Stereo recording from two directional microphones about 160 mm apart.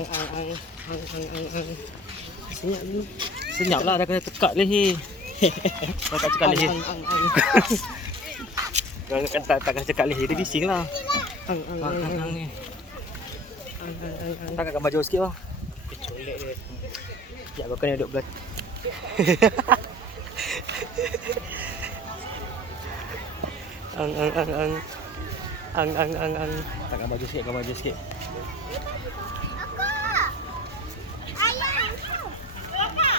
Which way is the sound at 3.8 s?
15° left (ahead or behind).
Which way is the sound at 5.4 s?
45° left (ahead or behind).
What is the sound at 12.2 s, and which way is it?
Speech, 5° left (ahead or behind).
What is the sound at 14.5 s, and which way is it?
Speech, 15° left (ahead or behind).